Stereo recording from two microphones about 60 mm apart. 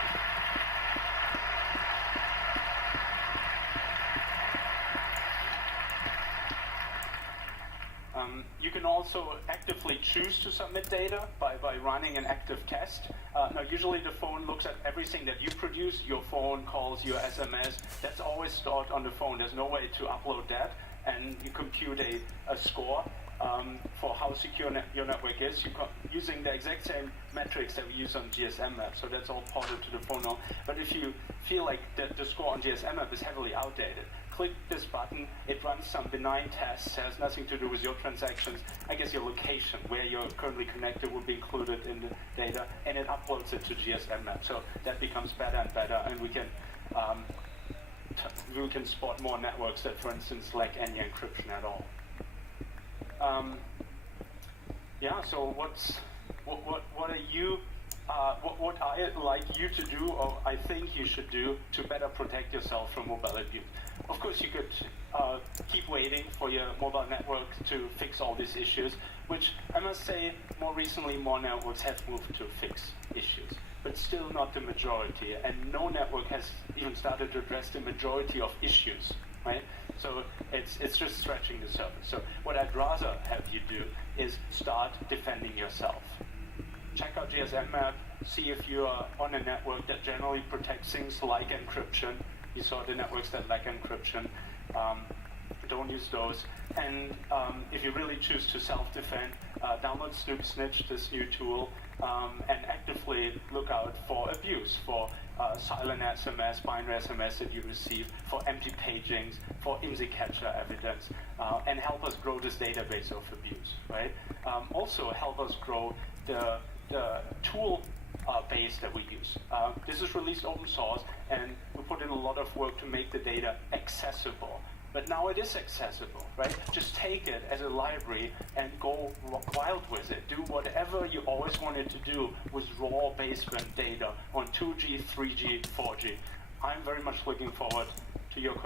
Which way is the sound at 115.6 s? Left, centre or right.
Left.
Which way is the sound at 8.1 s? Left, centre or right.
Left.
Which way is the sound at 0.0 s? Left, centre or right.
Left.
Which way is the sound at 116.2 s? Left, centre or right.
Left.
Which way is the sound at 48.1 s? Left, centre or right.
Left.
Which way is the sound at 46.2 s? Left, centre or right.
Left.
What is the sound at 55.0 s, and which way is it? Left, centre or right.
Speech, left.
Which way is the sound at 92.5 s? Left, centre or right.
Left.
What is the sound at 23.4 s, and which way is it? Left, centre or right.
Speech, left.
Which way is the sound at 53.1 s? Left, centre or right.
Left.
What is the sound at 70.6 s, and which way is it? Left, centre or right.
Speech, left.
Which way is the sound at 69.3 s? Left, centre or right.
Left.